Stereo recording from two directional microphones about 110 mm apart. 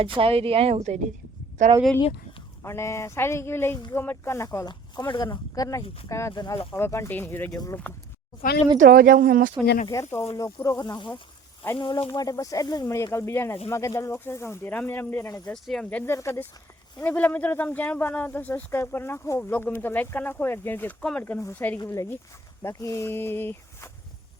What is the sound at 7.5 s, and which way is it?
Speech, 30° left (ahead or behind).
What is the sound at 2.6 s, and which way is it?
Speech, 25° left (ahead or behind).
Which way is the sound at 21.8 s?
25° left (ahead or behind).